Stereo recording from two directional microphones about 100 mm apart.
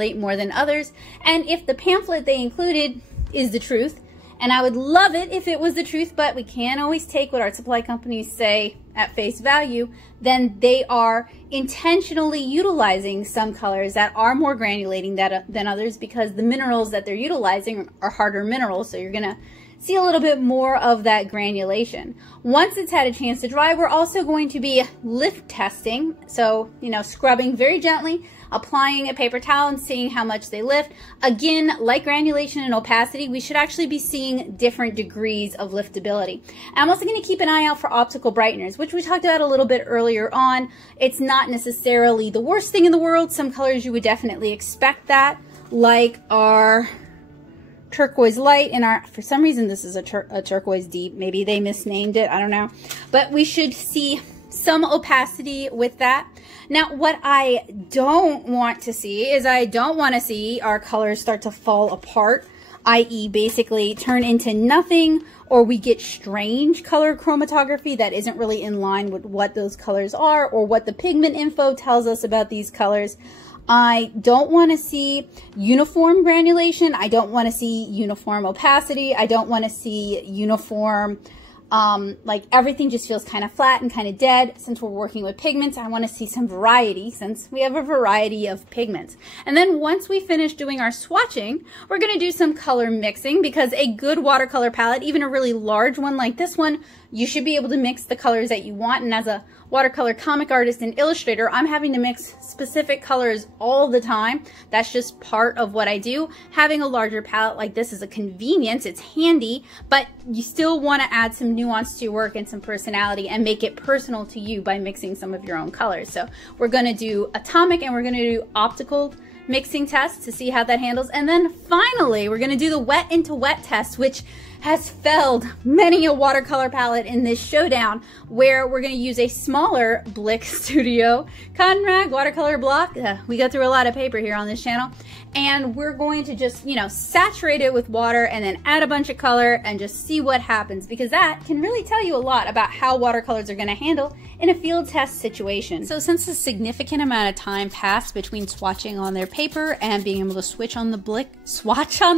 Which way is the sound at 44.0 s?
25° right (ahead or behind).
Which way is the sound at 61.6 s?
80° right.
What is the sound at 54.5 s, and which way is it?
A woman's voice, 15° right (ahead or behind).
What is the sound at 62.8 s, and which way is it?
A woman's voice, 20° right (ahead or behind).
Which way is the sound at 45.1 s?
20° right (ahead or behind).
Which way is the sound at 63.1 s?
Centre (ahead or behind).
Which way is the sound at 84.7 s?
45° left (ahead or behind).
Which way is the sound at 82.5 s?
65° left (ahead or behind).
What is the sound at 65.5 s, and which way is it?
A woman's voice, 10° left (ahead or behind).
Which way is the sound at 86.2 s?
30° left (ahead or behind).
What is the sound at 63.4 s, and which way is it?
Speech, 15° left (ahead or behind).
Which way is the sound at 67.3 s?
35° left (ahead or behind).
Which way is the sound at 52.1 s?
60° right (ahead or behind).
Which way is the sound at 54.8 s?
Centre (ahead or behind).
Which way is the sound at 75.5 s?
55° left (ahead or behind).